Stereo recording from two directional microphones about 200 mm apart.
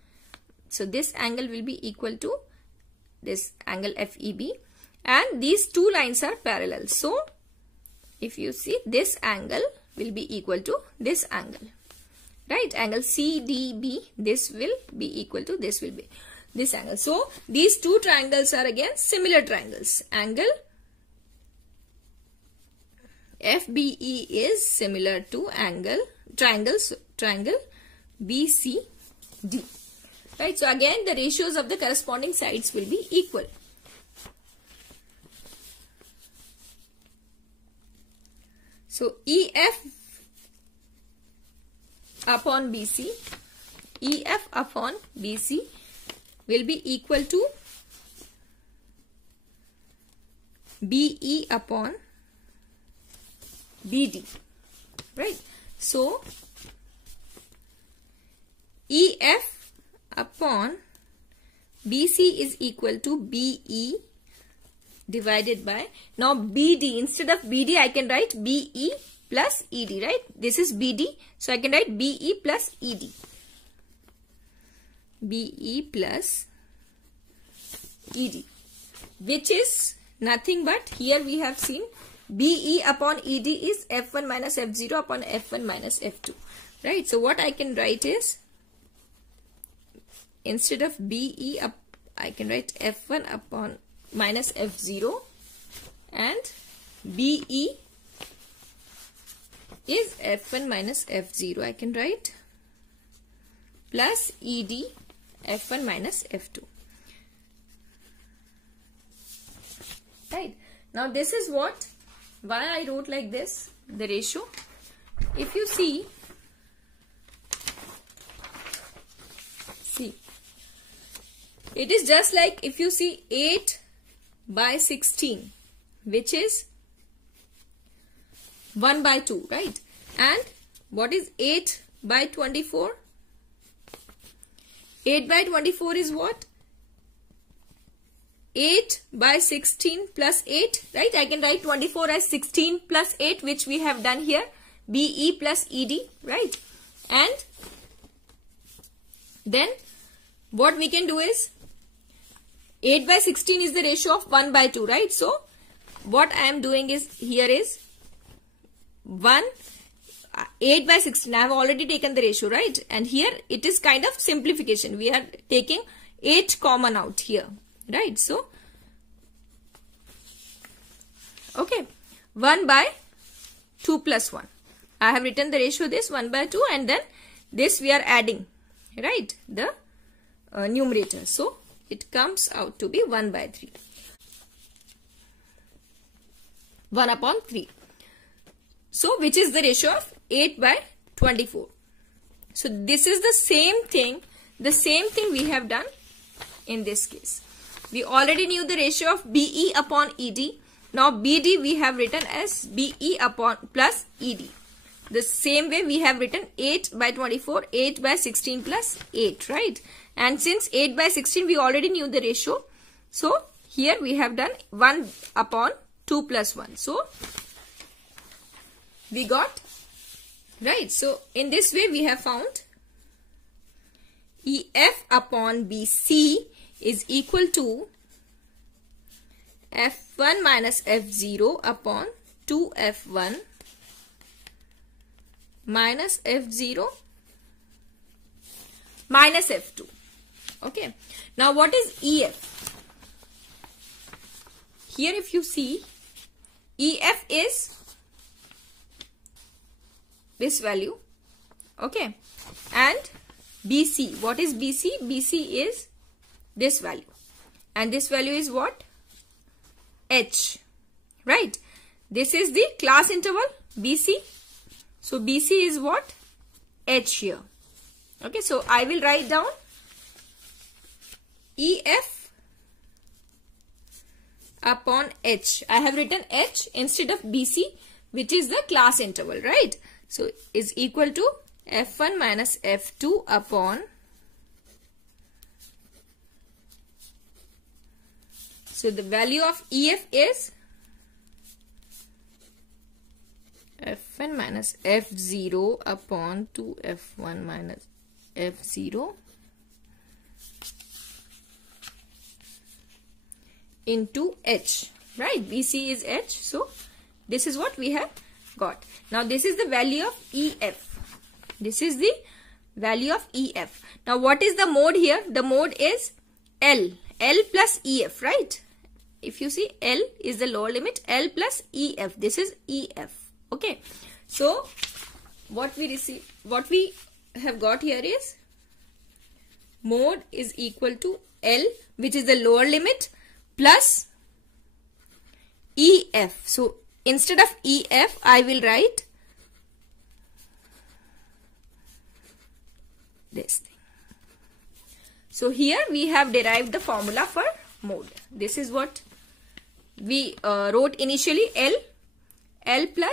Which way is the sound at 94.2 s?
30° left (ahead or behind).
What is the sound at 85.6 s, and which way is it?
Speech, 25° left (ahead or behind).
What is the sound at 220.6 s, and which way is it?
A woman's voice, 35° left (ahead or behind).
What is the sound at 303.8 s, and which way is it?
A woman's voice, 50° left (ahead or behind).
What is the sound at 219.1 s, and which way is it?
Speech, 15° left (ahead or behind).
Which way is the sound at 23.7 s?
45° left (ahead or behind).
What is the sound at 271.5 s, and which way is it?
Speech, 40° left (ahead or behind).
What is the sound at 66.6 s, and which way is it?
A woman's voice, 10° left (ahead or behind).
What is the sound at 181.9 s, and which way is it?
Speech, 40° left (ahead or behind).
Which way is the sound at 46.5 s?
45° left (ahead or behind).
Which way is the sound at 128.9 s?
25° left (ahead or behind).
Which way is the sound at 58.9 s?
50° left (ahead or behind).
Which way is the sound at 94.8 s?
15° left (ahead or behind).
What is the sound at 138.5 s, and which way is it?
A woman's voice, 45° left (ahead or behind).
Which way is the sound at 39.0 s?
50° left (ahead or behind).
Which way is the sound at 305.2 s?
5° left (ahead or behind).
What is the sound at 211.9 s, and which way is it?
A woman's voice, 5° right (ahead or behind).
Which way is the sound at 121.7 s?
30° left (ahead or behind).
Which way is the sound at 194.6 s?
5° left (ahead or behind).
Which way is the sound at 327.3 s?
50° left (ahead or behind).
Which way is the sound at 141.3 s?
25° left (ahead or behind).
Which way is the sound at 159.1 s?
35° left (ahead or behind).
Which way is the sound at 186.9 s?
30° left (ahead or behind).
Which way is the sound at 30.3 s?
20° left (ahead or behind).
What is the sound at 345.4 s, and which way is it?
Speech, 5° left (ahead or behind).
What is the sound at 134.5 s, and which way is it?
Speech, 40° left (ahead or behind).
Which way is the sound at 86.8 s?
40° left (ahead or behind).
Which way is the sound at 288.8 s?
40° left (ahead or behind).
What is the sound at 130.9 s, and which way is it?
A woman's voice, 50° left (ahead or behind).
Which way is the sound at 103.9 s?
30° left (ahead or behind).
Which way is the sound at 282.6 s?
50° left (ahead or behind).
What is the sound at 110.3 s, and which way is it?
A woman's voice, 10° right (ahead or behind).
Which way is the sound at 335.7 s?
50° left (ahead or behind).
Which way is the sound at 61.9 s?
50° left (ahead or behind).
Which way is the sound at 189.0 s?
35° left (ahead or behind).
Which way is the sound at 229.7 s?
50° left (ahead or behind).